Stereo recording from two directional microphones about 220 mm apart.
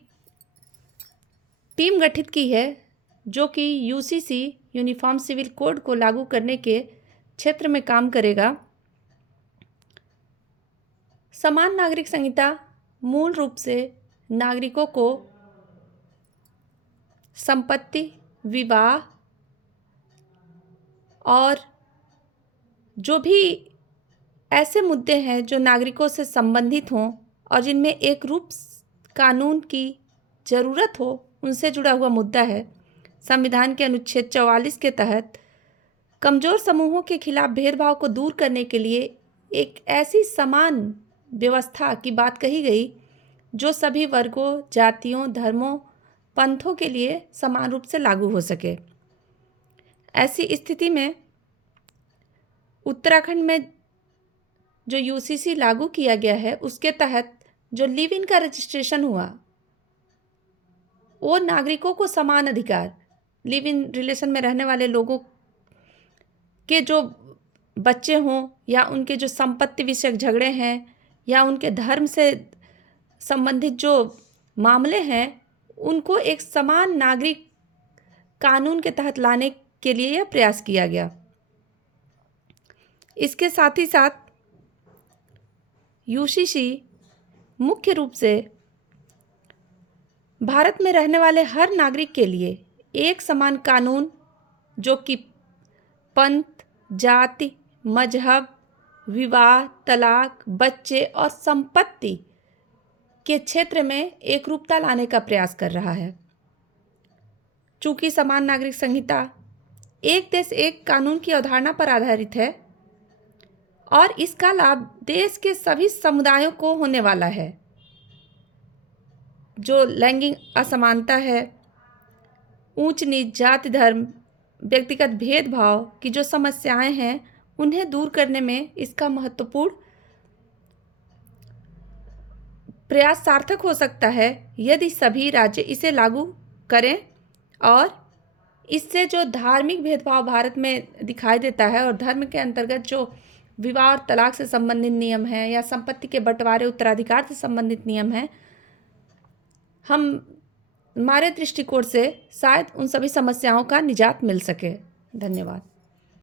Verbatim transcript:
Team गठित की है जो कि यूसीसी यूनिफॉर्म सिविल कोड को लागू करने के क्षेत्र में काम करेगा। समान नागरिक संहिता मूल रूप से नागरिकों को संपत्ति, विवाह और जो भी ऐसे मुद्दे हैं जो नागरिकों से संबंधित हों और जिनमें एक रूप कानून की ज़रूरत हो, उनसे जुड़ा हुआ मुद्दा है। संविधान के अनुच्छेद चौवालीस के तहत कमज़ोर समूहों के खिलाफ भेदभाव को दूर करने के लिए एक ऐसी समान व्यवस्था की बात कही गई जो सभी वर्गों, जातियों, धर्मों, पंथों के लिए समान रूप से लागू हो सके। ऐसी स्थिति में उत्तराखंड में जो यूसीसी लागू किया गया है, उसके तहत जो लिव इन का रजिस्ट्रेशन हुआ, वो नागरिकों को समान अधिकार, लिव इन रिलेशन में रहने वाले लोगों के जो बच्चे हों या उनके जो संपत्ति विषयक झगड़े हैं या उनके धर्म से संबंधित जो मामले हैं, उनको एक समान नागरिक कानून के तहत लाने के लिए यह प्रयास किया गया। इसके साथ ही साथ यूसीसी मुख्य रूप से भारत में रहने वाले हर नागरिक के लिए एक समान कानून जो कि पंथ, जाति, मजहब, विवाह, तलाक, बच्चे और संपत्ति के क्षेत्र में एकरूपता लाने का प्रयास कर रहा है। चूँकि समान नागरिक संहिता एक देश एक कानून की अवधारणा पर आधारित है और इसका लाभ देश के सभी समुदायों को होने वाला है। जो लैंगिक असमानता है, ऊंच नीच, जाति, धर्म, व्यक्तिगत भेदभाव की जो समस्याएं हैं, उन्हें दूर करने में इसका महत्वपूर्ण प्रयास सार्थक हो सकता है यदि सभी राज्य इसे लागू करें और इससे जो धार्मिक भेदभाव भारत में दिखाई देता है और धर्म के अंतर्गत जो विवाह और तलाक से संबंधित नियम हैं या संपत्ति के बंटवारे, उत्तराधिकार से संबंधित नियम हैं, हम हमारे दृष्टिकोण से शायद उन सभी समस्याओं का निजात मिल सके। धन्यवाद।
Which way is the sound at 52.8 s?
35° right (ahead or behind).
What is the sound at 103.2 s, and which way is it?
A woman's voice, 30° right (ahead or behind).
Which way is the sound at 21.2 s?
35° right (ahead or behind).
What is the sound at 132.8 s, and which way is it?
A woman's voice, 35° right (ahead or behind).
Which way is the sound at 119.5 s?
35° right (ahead or behind).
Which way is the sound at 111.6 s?
35° right (ahead or behind).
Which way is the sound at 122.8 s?
35° right (ahead or behind).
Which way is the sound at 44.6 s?
35° right (ahead or behind).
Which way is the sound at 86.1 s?
35° right (ahead or behind).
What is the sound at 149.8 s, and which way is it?
A woman's voice, 30° right (ahead or behind).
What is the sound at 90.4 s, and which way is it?
A woman's voice, 35° right (ahead or behind).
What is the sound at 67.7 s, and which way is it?
A woman's voice, 35° right (ahead or behind).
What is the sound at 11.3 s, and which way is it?
A woman's voice, 35° right (ahead or behind).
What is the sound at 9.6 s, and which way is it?
Chewing, 30° right (ahead or behind).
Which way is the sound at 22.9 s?
35° right (ahead or behind).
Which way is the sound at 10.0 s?
35° right (ahead or behind).